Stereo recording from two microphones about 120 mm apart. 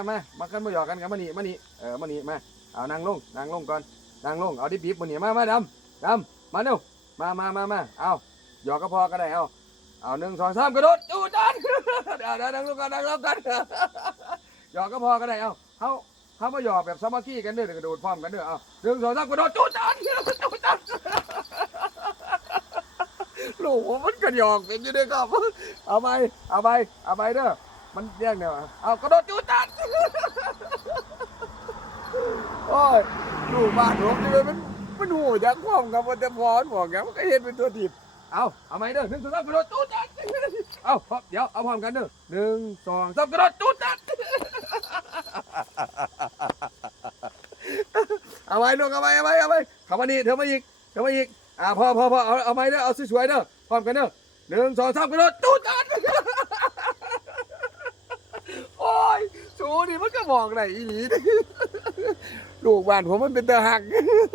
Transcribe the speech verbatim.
มามากันมาหยอกกันกันมานี่มานี่เออมานี่มาเอานางลงนางลงก่อนนางลงเอาดิบดิบมานี่มามาดำดำมาเร็วมามามามาเอาหยอกก็พอก็ได้เอาเอาหนึ่งสองสามกระโดดจูดันเดี๋ยวเดี๋ยวนางลงกันนางลงกันหยอกก็พอก็ได้เอาเขาเขามาหยอกแบบสามัคคีกันเด้อกระโดดพร้อมกันเด้อเอาหนึ่งสองสามกระโดดจูดันจูดันลูกมันกระหยอกเป็นยังไงครับเอาไปเอาไปเอาไปเด้อมันเรียกเนี่ยเอากระโดดจูดันโอ้ยลูกบ้านผมนี่มันมันหูยักษ์พร้อมกับมันจะพอนบอกอย่างมันก็เห็นเป็นตัวถีบเอาเอาไหมเด้อหนึ่งสองสามกระโดดจูดันเอาเดี๋ยวเอาพร้อมกันเด้อหนึ่งสองสามกระโดดจูดันเอาไหมลูกเอาไหมเอาไหมเอาไหมเข้ามานี่เธอมาอีกเธอมาอีกอ่าพอพอพอเอาเอาไหมเด้อเอาสวยๆเด้อพร้อมกันเด้อหนึ่งสองสามกระโดดจูดันโอ้ยสูนี่มันก็บอกได้อีหลีลูกบ้านผมมันเป็นตาหัก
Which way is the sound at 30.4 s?
25° right (ahead or behind).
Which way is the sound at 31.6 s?
40° left (ahead or behind).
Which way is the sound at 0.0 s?
25° right (ahead or behind).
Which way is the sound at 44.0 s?
40° right (ahead or behind).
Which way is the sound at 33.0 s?
35° left (ahead or behind).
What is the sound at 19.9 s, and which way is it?
Speech, 40° right (ahead or behind).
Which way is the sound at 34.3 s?
30° right (ahead or behind).